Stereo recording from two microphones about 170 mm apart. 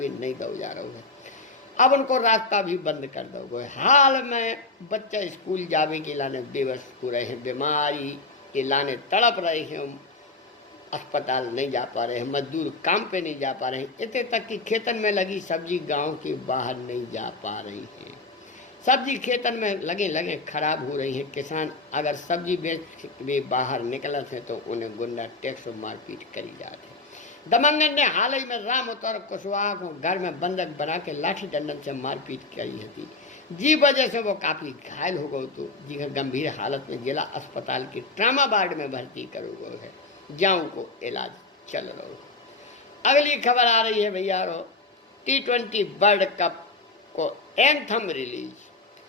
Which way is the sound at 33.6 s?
45° left (ahead or behind).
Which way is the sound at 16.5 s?
45° left (ahead or behind).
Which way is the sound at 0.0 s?
45° left (ahead or behind).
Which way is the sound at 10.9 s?
45° left (ahead or behind).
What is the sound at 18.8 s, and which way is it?
A man's voice, 45° left (ahead or behind).